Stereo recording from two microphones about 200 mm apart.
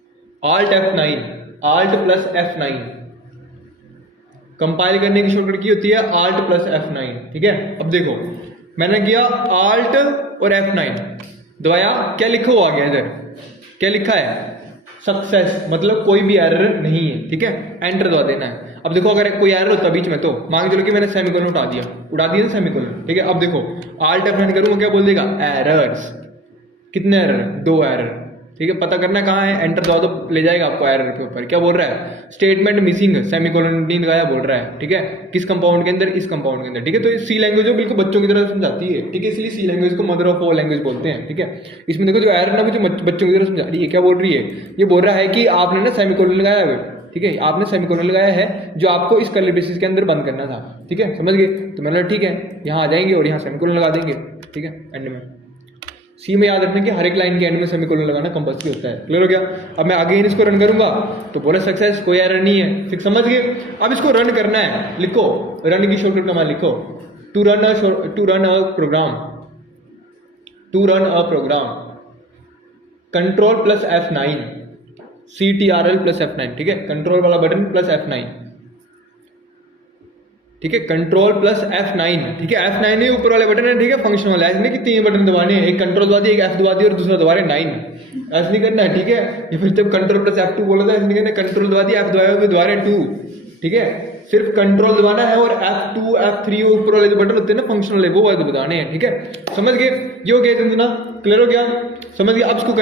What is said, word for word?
Alt F nine, Alt plus F nine। Compile करने की shortcut की होती है Alt plus F nine। ठीक है, अब देखो मैंने किया Alt और F nine दबाया, क्या लिखा हुआ गया इधर, क्या लिखा है सक्सेस, मतलब कोई भी एरर नहीं है। ठीक है, एंटर दबा देना है। अब देखो अगर कोई एरर होता बीच में तो मान के चलो कि मैंने सेमीकोलन उठा दिया, उड़ा दिया सेमीकोलन। ठीक है, अब देखो Alt F nine करूँगा, क्या बोल देगा एरर्स, कितने एरर, दो एरर। ठीक है, पता करना कहाँ है, एंटर दबाओ तो ले जाएगा आपको एरर के ऊपर। क्या बोल रहा है, स्टेटमेंट मिसिंग, सेमीकोलन नहीं लगाया बोल रहा है। ठीक है, किस कंपाउंड के अंदर, इस कंपाउंड के अंदर। ठीक है, तो सी लैंग्वेज जो बिल्कुल बच्चों की तरह समझाती है। ठीक है, इसलिए सी लैंग्वेज को मदर ऑफ ऑल लैंग्वेज बोलते हैं। ठीक है, इसमें देखो जो एरर ना, जो बच्चों की तरह समझा रही है, क्या बोल रही है, ये बोल रहा है कि आपने ना सेमीकोलन लगाया है। ठीक है, आपने सेमीकोलन लगाया है जो आपको इस कर्ली ब्रेसेस के अंदर बंद करना था। ठीक है, समझ गए, तो मैंने ठीक है यहाँ आ जाएंगे और यहाँ सेमीकोलन लगा देंगे। ठीक है, एंड में सी में याद रखना कि हर एक लाइन के एंड में सेमीकोलन लगाना कंपल्सरी होता है। क्लियर हो गया। अब मैं आगे इसको रन करूंगा तो बोला सक्सेस, कोई एरर नहीं है। ठीक, समझ गए। अब इसको रन करना है, लिखो रन की शॉर्टकट कमांड लिखो, to run a to run a programme, to run a program control plus F nine, C T R L plus F nine. ठीक है, कंट्रोल वाला बटन प्लस एफ नाइन। ठीक है, कंट्रोल प्लस एफ नाइन। ठीक है, F nine ही ऊपर वाले button है। ठीक है, फंक्शन वाला, ऐसे नहीं कि तीन बटन दबाने हैं, एक कंट्रोल दबा दिया, एक एफ दबा दिया और दूसरा दबा रहे नाइन, ऐसा नहीं करना है। ठीक है, ये फिर जब कंट्रोल प्लस एफ टू बोला था, ऐसे नहीं करना, कंट्रोल दबा दिया, एफ दबाया, दबा रहे टू। ठीक है, सिर्फ कंट्रोल दबाना है और एफ टू एफ थ्री ऊपर वाले जो बटन होते हैं ना फंक्शन वाले, वो वाले बताने हैं। ठीक है, समझ गए, ये हो गया इतना, क्लियर हो गया, समझ गया। अब इसको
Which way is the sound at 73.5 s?
70° right (ahead or behind).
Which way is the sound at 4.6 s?
70° right (ahead or behind).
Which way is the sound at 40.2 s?
65° right (ahead or behind).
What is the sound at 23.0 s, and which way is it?
A man's voice, 80° right.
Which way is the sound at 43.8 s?
65° right (ahead or behind).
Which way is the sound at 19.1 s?
70° right (ahead or behind).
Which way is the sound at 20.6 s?
75° right (ahead or behind).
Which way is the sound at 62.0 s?
65° right (ahead or behind).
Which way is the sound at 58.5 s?
65° right (ahead or behind).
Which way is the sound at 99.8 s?
70° right (ahead or behind).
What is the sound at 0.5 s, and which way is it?
A man's voice, 70° right (ahead or behind).